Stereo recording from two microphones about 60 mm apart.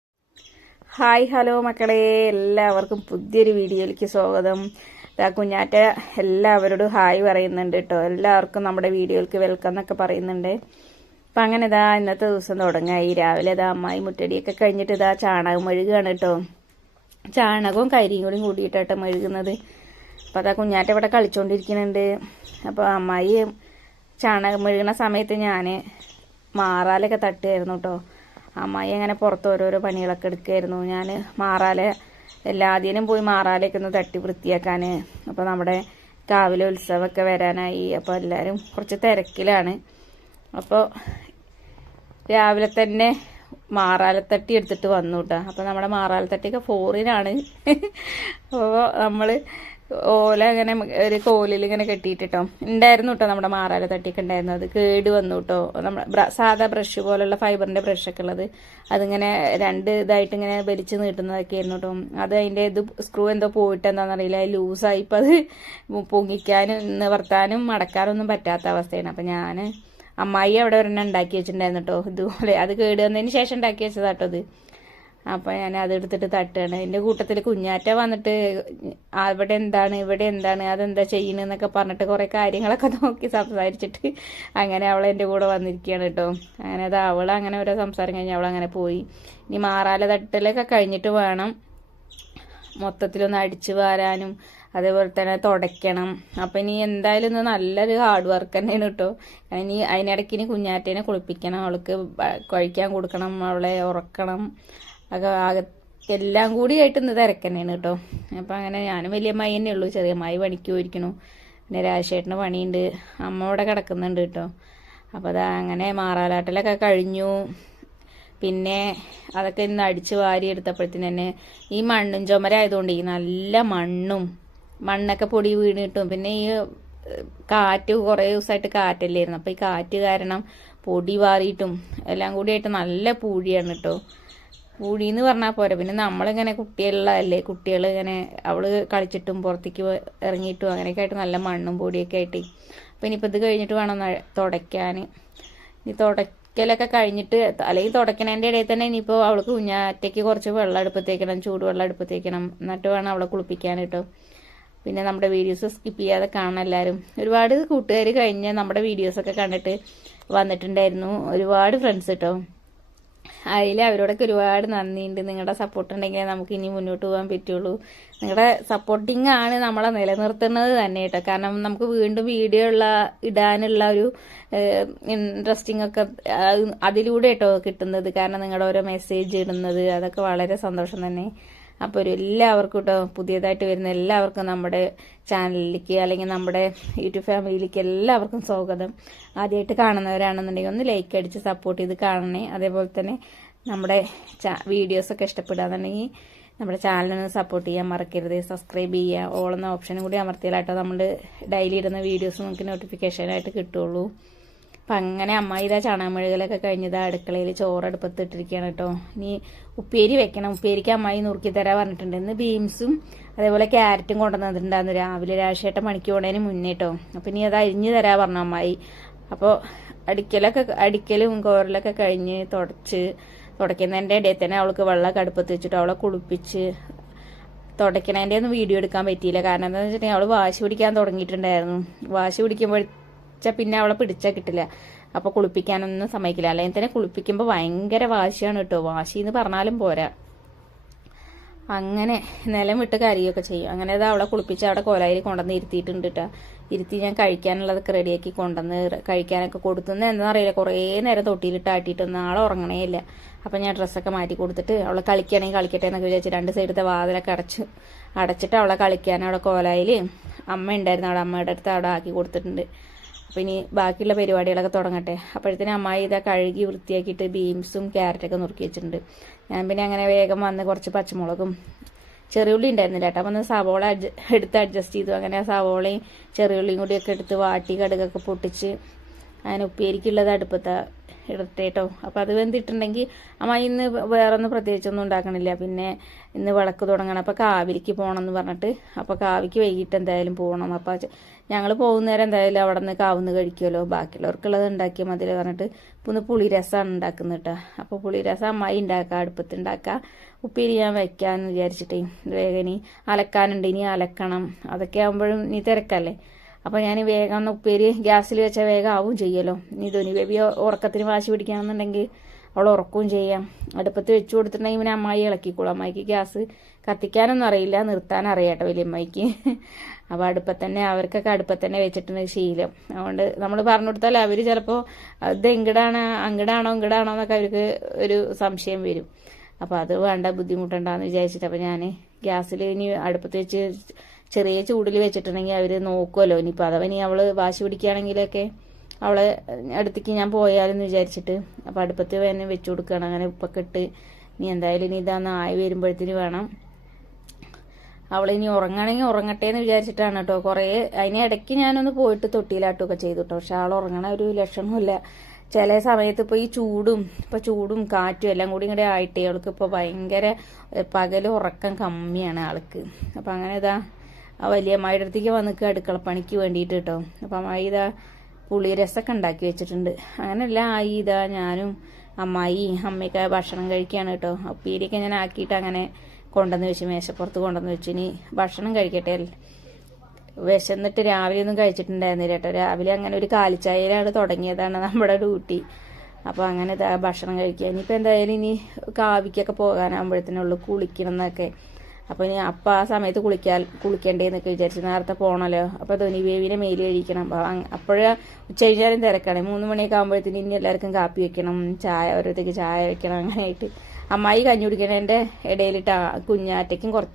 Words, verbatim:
Hi hello മക്കളെ, എല്ലാവർക്കും പുതിയൊരു വീഡിയോയിലേക്ക് സ്വാഗതം. കുഞ്ഞാറ്റ എല്ലാവരോടും ഹായ് പറയുന്നുണ്ട് കേട്ടോ. എല്ലാവർക്കും നമ്മുടെ വീഡിയോയിലേക്ക് വെൽക്കം എന്നൊക്കെ പറയുന്നുണ്ട്. അപ്പം അങ്ങനെ ഇതാ ഇന്നത്തെ ദിവസം തുടങ്ങായി. രാവിലെ ഇതാ അമ്മായി മുറ്റടിയൊക്കെ കഴിഞ്ഞിട്ട് ഇതാ ചാണകം മെഴുകുകയാണ് കേട്ടോ. ചാണകവും കരിയും കൂടി കൂടിയിട്ടാട്ടോ മെഴുകുന്നത്. അപ്പം അതാ കുഞ്ഞാറ്റ ഇവിടെ കളിച്ചുകൊണ്ടിരിക്കുന്നുണ്ട്. അപ്പോൾ അമ്മായി ചാണകം മെഴുകുന്ന സമയത്ത് ഞാൻ മാറാലൊക്കെ തട്ടുമായിരുന്നു കേട്ടോ. അമ്മായി അങ്ങനെ പുറത്ത് ഓരോരോ പണികളൊക്കെ എടുക്കുമായിരുന്നു. ഞാൻ മാറാല എല്ലാതിനും പോയി മാറാലയൊക്കെ ഒന്ന് തട്ടി വൃത്തിയാക്കാൻ. അപ്പോൾ നമ്മുടെ കാവിലെ ഉത്സവമൊക്കെ വരാനായി. അപ്പോൾ എല്ലാവരും കുറച്ച് തിരക്കിലാണ്. അപ്പോൾ രാവിലെ തന്നെ മാറാലത്തട്ടി എടുത്തിട്ട് വന്നു കേട്ടോ. അപ്പോൾ നമ്മുടെ മാറാലത്തട്ടിയൊക്കെ ഫോറിനാണ്. അപ്പോൾ നമ്മൾ ഓല ഇങ്ങനെ ഒരു കോലിൽ ഇങ്ങനെ കെട്ടിയിട്ടോ ഉണ്ടായിരുന്നു കേട്ടോ. നമ്മുടെ മാറാല തട്ടിയൊക്കെ ഉണ്ടായിരുന്നു. അത് കേട് വന്നു കേട്ടോ. നമ്മുടെ സാധാ ബ്രഷ് പോലുള്ള ഫൈബറിൻ്റെ ബ്രഷൊക്കെ ഉള്ളത് അതിങ്ങനെ രണ്ട് ഇതായിട്ട് ഇങ്ങനെ വലിച്ച് നീട്ടുന്നതൊക്കെ ആയിരുന്നു കേട്ടോ. അത് അതിൻ്റെ ഇത് സ്ക്രൂ എന്തോ പോയിട്ട് എന്താണെന്നറിയില്ല, ലൂസായി. ഇപ്പം അത് പൊങ്ങിക്കാനും നിവർത്താനും മടക്കാനൊന്നും പറ്റാത്ത അവസ്ഥയാണ്. അപ്പം ഞാൻ അമ്മായി അവിടെ ഒരെണ്ണം ഉണ്ടാക്കി വെച്ചിട്ടുണ്ടായിരുന്നു കേട്ടോ. ഇതുപോലെ അത് കേട് വന്നതിന് ശേഷം ഉണ്ടാക്കി വെച്ചതാട്ടോ അത്. അപ്പം ഞാൻ അതെടുത്തിട്ട് തട്ടുകയാണ്. എൻ്റെ കൂട്ടത്തിൽ കുഞ്ഞാറ്റ വന്നിട്ട് അവിടെ എന്താണ് ഇവിടെ എന്താണ് അതെന്താ ചെയ്യണമെന്നൊക്കെ പറഞ്ഞിട്ട് കുറേ കാര്യങ്ങളൊക്കെ നോക്കി സംസാരിച്ചിട്ട് അങ്ങനെ അവൾ എൻ്റെ കൂടെ വന്നിരിക്കുകയാണ് കേട്ടോ. അങ്ങനെ അത് അവൾ അങ്ങനെ ഓരോ സംസാരം കഴിഞ്ഞ് അവൾ അങ്ങനെ പോയി. ഇനി മാറാല തട്ടലൊക്കെ കഴിഞ്ഞിട്ട് വേണം മൊത്തത്തിലൊന്ന് അടിച്ചു വാരാനും അതേപോലെ തന്നെ തുടയ്ക്കണം. അപ്പം ഇനി എന്തായാലും ഇന്ന് നല്ലൊരു ഹാർഡ് വർക്ക് തന്നെയാണ് കേട്ടോ. ഇനി അതിനിടയ്ക്ക് ഇനി കുഞ്ഞാറ്റേനെ കുളിപ്പിക്കണം, അവൾക്ക് കഴിക്കാൻ കൊടുക്കണം, അവളെ ഉറക്കണം, ഒക്കെ ആകെ എല്ലാം കൂടി ആയിട്ട് ഇന്ന് തിരക്കന്നെയാണ് കേട്ടോ. അപ്പം അങ്ങനെ ഞാനും വലിയ അമ്മായി തന്നെ ഉള്ളൂ, ചെറിയ അമ്മായി പണിക്ക് പോയിരിക്കണു. പിന്നെ രാജേട്ടന് പണിയുണ്ട്, അമ്മ ഇവിടെ കിടക്കുന്നുണ്ട് കേട്ടോ. അപ്പോൾ അതാ അങ്ങനെ മാറാലാട്ടലൊക്കെ കഴിഞ്ഞു. പിന്നെ അതൊക്കെ ഇന്ന് അടിച്ച് വാരി എടുത്തപ്പോഴത്തേന് തന്നെ ഈ മണ്ണും ചുമരായതുകൊണ്ട് ഈ നല്ല മണ്ണും മണ്ണൊക്കെ പൊടി വീണ് കിട്ടും. പിന്നെ ഈ കാറ്റ് കുറേ ദിവസമായിട്ട് കാറ്റല്ലായിരുന്നു. അപ്പോൾ ഈ കാറ്റ് കാരണം പൊടി വാറിയിട്ടും എല്ലാം കൂടിയായിട്ട് നല്ല പൂഴിയാണ് കേട്ടോ. പൂഴിന്ന് പറഞ്ഞാൽ പോരാ. പിന്നെ നമ്മളിങ്ങനെ കുട്ടികളുള്ളതല്ലേ, കുട്ടികൾ ഇങ്ങനെ അവൾ കളിച്ചിട്ടും പുറത്തേക്ക് ഇറങ്ങിയിട്ടും അങ്ങനെയൊക്കെ ആയിട്ട് നല്ല മണ്ണും പൊടിയൊക്കെ ആയിട്ട്. അപ്പം ഇനിയിപ്പോൾ ഇത് കഴിഞ്ഞിട്ട് വേണം തുടയ്ക്കാൻ. ഇനി തുടയ്ക്കലൊക്കെ കഴിഞ്ഞിട്ട് അല്ലെങ്കിൽ തുടയ്ക്കണതിൻ്റെ ഇടയിൽ തന്നെ ഇനിയിപ്പോൾ അവൾക്ക് കുഞ്ഞാറ്റയ്ക്ക് കുറച്ച് വെള്ളം അടുപ്പത്തേക്കണം, ചൂടുവെള്ളം അടുപ്പത്തേക്കണം, എന്നിട്ട് വേണം അവളെ കുളിപ്പിക്കാൻ കേട്ടോ. പിന്നെ നമ്മുടെ വീഡിയോസ് സ്കിപ്പ് ചെയ്യാതെ കാണണം എല്ലാവരും. ഒരുപാട് കൂട്ടുകാർ കഴിഞ്ഞ് നമ്മുടെ വീഡിയോസൊക്കെ കണ്ടിട്ട് വന്നിട്ടുണ്ടായിരുന്നു, ഒരുപാട് ഫ്രണ്ട്സ് കേട്ടോ. അതിൽ അവരോടൊക്കെ ഒരുപാട് നന്ദിയുണ്ട്. നിങ്ങളുടെ സപ്പോർട്ട് ഉണ്ടെങ്കിലേ നമുക്ക് ഇനി മുന്നോട്ട് പോകാൻ പറ്റുള്ളൂ. നിങ്ങളുടെ സപ്പോർട്ടിങ് ആണ് നമ്മളെ നിലനിർത്തുന്നത് തന്നെ കേട്ടോ. കാരണം നമുക്ക് വീണ്ടും വീഡിയോ ഉള്ള ഇടാനുള്ള ഒരു ഇൻട്രസ്റ്റിംഗ് ഒക്കെ അതിലൂടെ കേട്ടോ കിട്ടുന്നത്. കാരണം നിങ്ങളുടെ ഓരോ മെസ്സേജ് ഇടുന്നത് അതൊക്കെ വളരെ സന്തോഷം തന്നെ. അപ്പോൾ ഒരു എല്ലാവർക്കും കേട്ടോ, പുതിയതായിട്ട് വരുന്ന എല്ലാവർക്കും നമ്മുടെ ചാനലിലേക്ക് അല്ലെങ്കിൽ നമ്മുടെ യൂട്യൂബ് ഫാമിലിയിലേക്ക് എല്ലാവർക്കും സ്വാഗതം. ആദ്യമായിട്ട് കാണുന്നവരാണെന്നുണ്ടെങ്കിൽ ഒന്ന് ലൈക്ക് അടിച്ച് സപ്പോർട്ട് ചെയ്ത് കാണണേ. അതേപോലെ തന്നെ നമ്മുടെ ചാ വീഡിയോസൊക്കെ ഇഷ്ടപ്പെടാന്നുണ്ടെങ്കിൽ നമ്മുടെ ചാനലിനൊന്ന് സപ്പോർട്ട് ചെയ്യാൻ മറക്കരുത്. സബ്സ്ക്രൈബ് ചെയ്യുക, ഓൾ എന്ന ഓപ്ഷനും കൂടി അമർത്തിയാലാട്ടോ നമ്മൾ ഡെയിലി ഇടുന്ന വീഡിയോസ് നമുക്ക് നോട്ടിഫിക്കേഷനായിട്ട് കിട്ടുള്ളൂ. അപ്പം അങ്ങനെ അമ്മായി ഇതാ ചാണകമെഴുകലൊക്കെ കഴിഞ്ഞതാ അടുക്കളയിൽ ചോറടുപ്പത്തിട്ടിരിക്കുകയാണ് കേട്ടോ. ഇനി ഉപ്പേരി വെക്കണം. ഉപ്പേരിക്ക് അമ്മായി നുറുക്കി തരാൻ പറഞ്ഞിട്ടുണ്ട്. ഇന്ന് ബീൻസും അതേപോലെ ക്യാരറ്റും കൊണ്ടുവന്നിട്ടുണ്ടായിരുന്നു രാവിലെ രാശേട്ടൻ പണിക്ക് പോണേന് മുന്നേ കേട്ടോ. അപ്പം ഇനി അത് അരിഞ്ഞ് തരാൻ പറഞ്ഞു അമ്മായി. അപ്പോൾ അടിക്കലൊക്കെ അടിക്കലും കോരലൊക്കെ കഴിഞ്ഞ് തുടച്ച് തുടയ്ക്കുന്നതിൻ്റെ ഇടയിൽ തന്നെ അവൾക്ക് വെള്ളമൊക്കെ അടുപ്പത്ത് വെച്ചിട്ട് അവളെ കുളിപ്പിച്ച് തുടയ്ക്കണതിൻ്റെ ഒന്നും വീഡിയോ എടുക്കാൻ പറ്റിയില്ല. കാരണം എന്താണെന്ന് വെച്ചിട്ടുണ്ടെങ്കിൽ അവൾ വാശി പിടിക്കാൻ തുടങ്ങിയിട്ടുണ്ടായിരുന്നു. വാശി പിടിക്കുമ്പോൾ പിന്നെ അവളെ പിടിച്ചാൽ കിട്ടില്ല. അപ്പോൾ കുളിപ്പിക്കാനൊന്നും സമ്മതിക്കില്ല. അല്ലെങ്കിൽ തന്നെ കുളിപ്പിക്കുമ്പോൾ ഭയങ്കര വാശിയാണ് കേട്ടോ. വാശി എന്ന് പറഞ്ഞാലും പോരാ. അങ്ങനെ നിലം വിട്ട് കരയൊക്കെ ചെയ്യും. അങ്ങനെ അത് അവളെ കുളിപ്പിച്ച് അവിടെ കോലായിൽ കൊണ്ടുവന്ന് ഇരുത്തിയിട്ടുണ്ട് കേട്ടോ. ഇരുത്തി ഞാൻ കഴിക്കാനുള്ളതൊക്കെ റെഡിയാക്കി കൊണ്ടുവന്ന് കഴിക്കാനൊക്കെ കൊടുത്തുനിന്ന് എന്താണെന്നറിയില്ല കുറേ നേരം തൊട്ടിയിലിട്ട് ആട്ടിയിട്ടൊന്നും ആളെ ഉറങ്ങണേ ഇല്ല. അപ്പം ഞാൻ ഡ്രസ്സൊക്കെ മാറ്റി കൊടുത്തിട്ട് അവളെ കളിക്കുകയാണെങ്കിൽ കളിക്കട്ടെ എന്നൊക്കെ വിചാരിച്ച് രണ്ട് സൈഡത്തെ വാതിലൊക്കെ അടച്ച് അടച്ചിട്ട് അവളെ കളിക്കാൻ അവിടെ കോലായിൽ അമ്മ ഉണ്ടായിരുന്നു. അവിടെ അമ്മയുടെ അടുത്ത് അവിടെ ആക്കി കൊടുത്തിട്ടുണ്ട്. അപ്പം ഇനി ബാക്കിയുള്ള പരിപാടികളൊക്കെ തുടങ്ങട്ടെ. അപ്പോഴത്തേനും അമ്മായി ഇതാ കഴുകി വൃത്തിയാക്കിയിട്ട് ബീൻസും ക്യാരറ്റൊക്കെ നുറുക്കി വെച്ചിട്ടുണ്ട്. ഞാൻ പിന്നെ അങ്ങനെ വേഗം വന്ന് കുറച്ച് പച്ചമുളകും ചെറിയുള്ളി ഉണ്ടായിരുന്നില്ല കേട്ടോ. അപ്പം ഒന്ന് സവോള അഡ്ജ എടുത്ത് അഡ്ജസ്റ്റ് ചെയ്തു. അങ്ങനെ ആ സവോളയും ചെറിയുള്ളിയും കൂടിയൊക്കെ എടുത്ത് വാട്ടി കടുകൊക്കെ പൊട്ടിച്ച് അങ്ങനെ ഉപ്പേരിക്കുള്ളത് അടുപ്പത്ത് ഇടട്ടെ കേട്ടോ. അപ്പം അത് വെന്തിട്ടുണ്ടെങ്കിൽ അമ്മായി ഇന്ന് വേറെ ഒന്നും പ്രത്യേകിച്ചൊന്നും ഉണ്ടാക്കണില്ല. പിന്നെ ഇന്ന് വിളക്ക് തുടങ്ങണം. അപ്പോൾ കാവിലിക്ക് പോകണം എന്ന് പറഞ്ഞിട്ട് അപ്പോൾ കാവിക്ക് വൈകിട്ട് എന്തായാലും പോകണം. അപ്പോൾ ഞങ്ങൾ പോകുന്നേരം എന്തായാലും അവിടെ നിന്ന് കാവുന്ന് കഴിക്കുമല്ലോ. ബാക്കിയുള്ളവർക്കുള്ളത് ഉണ്ടാക്കിയാൽ മതി പറഞ്ഞിട്ട് ഇപ്പം ഒന്ന് പുളിരസമാണ് ഉണ്ടാക്കുന്നത് കേട്ടോ. അപ്പോൾ പുളിരസം അമ്മായി ഉണ്ടാക്കുക അടുപ്പത്ത് ഉണ്ടാക്കുക. ഉപ്പേരി ഞാൻ വയ്ക്കാമെന്ന് വിചാരിച്ചിട്ടേ വേഗം ഇനി അലക്കാനുണ്ട്. ഇനി അലക്കണം. അതൊക്കെ ആകുമ്പോഴും ഇനി തിരക്കല്ലേ. അപ്പോൾ ഞാൻ വേഗം ഒന്ന് ഉപ്പേരി ഗ്യാസിൽ വെച്ചാൽ വേഗം ആവും ചെയ്യുമല്ലോ. ഇനി ധോനി ബേബി ഉറക്കത്തിന് വാശി പിടിക്കുകയാണെന്നുണ്ടെങ്കിൽ അവൾ ഉറക്കുകയും ചെയ്യാം. അടുപ്പത്ത് വെച്ച് കൊടുത്തിട്ടുണ്ടെങ്കിൽ പിന്നെ അമ്മായി ഇളക്കിക്കോളും. അമ്മായിക്ക് ഗ്യാസ് കത്തിക്കാനൊന്നും അറിയില്ല, നിർത്താൻ അറിയാട്ടോ വലിയമ്മായിക്ക്. അപ്പോൾ അടുപ്പത്തന്നെ അവർക്കൊക്കെ അടുപ്പത്തന്നെ വെച്ചിട്ടുണ്ട് ശീലം. അതുകൊണ്ട് നമ്മൾ പറഞ്ഞു കൊടുത്താൽ അവർ ചിലപ്പോൾ ഇത് ഇങ്ങടാണ് അങ്ങടാണോ ഇങ്ങടാണോ എന്നൊക്കെ അവർക്ക് ഒരു സംശയം വരും. അപ്പോൾ അത് വേണ്ട ബുദ്ധിമുട്ടുണ്ടാന്ന് വിചാരിച്ചിട്ട് അപ്പോൾ ഞാൻ ഗ്യാസിൽ ഇനി അടുപ്പത്ത് വെച്ച് ചെറിയ ചൂടിൽ വെച്ചിട്ടുണ്ടെങ്കിൽ അവർ നോക്കുമല്ലോ. ഇനിയിപ്പോൾ അഥവാ ഇനി അവൾ വാശി പിടിക്കുകയാണെങ്കിലൊക്കെ അവളെ അടുത്തേക്ക് ഞാൻ പോയാലെന്ന് വിചാരിച്ചിട്ട് അപ്പോൾ അടുപ്പത്ത് തന്നെ വെച്ച് കൊടുക്കുകയാണ്. അങ്ങനെ ഉപ്പൊക്കെ ഇട്ട് ഇനി എന്തായാലും ഇനി ഇതാന്ന് ആയി വരുമ്പോഴത്തേന് വേണം അവളിനി ഉറങ്ങണമെങ്കിൽ ഉറങ്ങട്ടെ എന്ന് വിചാരിച്ചിട്ടാണ് കേട്ടോ. കുറേ അതിന് ഇടയ്ക്ക് ഞാനൊന്ന് പോയിട്ട് തൊട്ടിയിലാട്ടുമൊക്കെ ചെയ്തു കേട്ടോ. പക്ഷെ ആൾ ഉറങ്ങണ ഒരു ലക്ഷണമില്ല. ചില സമയത്ത് ഇപ്പോൾ ഈ ചൂടും ഇപ്പോൾ ചൂടും കാറ്റും എല്ലാം കൂടി ഇങ്ങോട്ട് ആയിട്ടേ അവൾക്ക് ഇപ്പോൾ ഭയങ്കര പകൽ ഉറക്കം കമ്മിയാണ് ആൾക്ക്. അപ്പം അങ്ങനെ ഇതാ ആ വലിയ അമ്മായിയുടെ അടുത്തേക്ക് വന്നിക്കുക അടുക്കളപ്പണിക്ക് വേണ്ടിയിട്ട് കേട്ടോ. അപ്പം അമ്മായി ഇതാ പുളി രസമൊക്കെ ഉണ്ടാക്കി വെച്ചിട്ടുണ്ട്. അങ്ങനെയല്ല ആയി ഇതാ ഞാനും അമ്മായി അമ്മയൊക്കെ ഭക്ഷണം കഴിക്കുകയാണ് കേട്ടോ. ഉപ്പേരിയൊക്കെ ഞാൻ ആക്കിയിട്ട് അങ്ങനെ കൊണ്ടുവന്ന് വെച്ച് മേശപ്പുറത്ത് കൊണ്ടുവന്ന് വെച്ചു. ഇനി ഭക്ഷണം കഴിക്കട്ടെ. വിശന്നിട്ട് രാവിലെ ഒന്നും കഴിച്ചിട്ടുണ്ടായിരുന്നില്ല കേട്ടോ. രാവിലെ അങ്ങനെ ഒരു കാലിച്ചായയിലാണ് തുടങ്ങിയതാണ് നമ്മുടെ ഡ്യൂട്ടി. അപ്പോൾ അങ്ങനെ ഇതാ ഭക്ഷണം കഴിക്കുക. ഇനിയിപ്പോൾ എന്തായാലും ഇനി കാവിക്കൊക്കെ പോകാനാകുമ്പോഴത്തേനുള്ളൂ കുളിക്കണം എന്നൊക്കെ. അപ്പോൾ ഇനി അപ്പം ആ സമയത്ത് കുളിക്കാൻ കുളിക്കണ്ടേന്നൊക്കെ വിചാരിച്ചു. നേരത്തെ പോകണമല്ലോ. അപ്പോൾ ധോനി ബേബിനെ മേല് കഴിക്കണം. അപ്പോഴേ ഉച്ച കഴിഞ്ഞാലും തിരക്കാണ്. മൂന്ന് മണിയൊക്കെ ആകുമ്പോഴത്തേന് ഇനി എല്ലാവർക്കും കാപ്പി വെക്കണം, ചായ ഓരോരുത്തേക്ക് ചായ വെക്കണം. അങ്ങനെയായിട്ട് അമ്മായി കഞ്ഞി കുടിക്കണതിൻ്റെ ഇടയിലിട്ട് കുഞ്ഞാറ്റയ്ക്കും കുറച്ച്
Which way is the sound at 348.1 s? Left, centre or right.
Right.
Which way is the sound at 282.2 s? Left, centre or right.
Right.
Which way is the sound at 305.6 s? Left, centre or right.
Right.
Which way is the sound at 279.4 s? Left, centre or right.
Right.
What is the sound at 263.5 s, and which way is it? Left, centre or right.
A woman's voice, right.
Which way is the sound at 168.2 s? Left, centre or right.
Right.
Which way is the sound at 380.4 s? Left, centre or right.
Right.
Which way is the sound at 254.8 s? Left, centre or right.
Right.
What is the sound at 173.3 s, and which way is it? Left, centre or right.
A woman's voice, right.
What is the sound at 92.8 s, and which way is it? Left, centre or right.
A woman's voice, right.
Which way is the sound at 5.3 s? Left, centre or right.
Right.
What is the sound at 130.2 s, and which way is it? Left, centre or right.
Speech, centre.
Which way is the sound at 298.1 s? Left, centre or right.
Right.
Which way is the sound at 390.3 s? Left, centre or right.
Right.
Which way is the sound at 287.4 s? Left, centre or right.
Right.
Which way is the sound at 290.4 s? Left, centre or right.
Centre.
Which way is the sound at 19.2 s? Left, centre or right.
Right.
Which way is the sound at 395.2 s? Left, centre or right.
Right.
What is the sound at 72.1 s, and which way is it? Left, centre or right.
Speech, right.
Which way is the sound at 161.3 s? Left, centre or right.
Right.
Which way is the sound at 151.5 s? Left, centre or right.
Centre.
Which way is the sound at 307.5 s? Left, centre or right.
Right.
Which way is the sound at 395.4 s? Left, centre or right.
Right.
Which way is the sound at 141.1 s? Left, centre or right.
Centre.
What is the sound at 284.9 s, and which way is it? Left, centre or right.
A woman's voice, right.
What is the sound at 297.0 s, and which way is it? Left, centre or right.
Speech, right.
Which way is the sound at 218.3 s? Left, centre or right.
Centre.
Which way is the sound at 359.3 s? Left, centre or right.
Right.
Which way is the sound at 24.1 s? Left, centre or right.
Right.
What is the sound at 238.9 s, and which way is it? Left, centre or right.
A woman's voice, right.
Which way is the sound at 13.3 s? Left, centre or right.
Right.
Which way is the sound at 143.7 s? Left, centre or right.
Centre.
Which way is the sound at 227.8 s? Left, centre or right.
Right.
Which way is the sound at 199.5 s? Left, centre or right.
Right.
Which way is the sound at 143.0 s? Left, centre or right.
Centre.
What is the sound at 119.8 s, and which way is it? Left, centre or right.
Speech, right.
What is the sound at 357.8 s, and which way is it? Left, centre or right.
A woman's voice, right.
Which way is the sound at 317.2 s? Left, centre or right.
Right.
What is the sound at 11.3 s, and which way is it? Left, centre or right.
Speech, right.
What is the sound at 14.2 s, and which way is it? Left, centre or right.
Speech, right.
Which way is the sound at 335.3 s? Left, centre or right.
Right.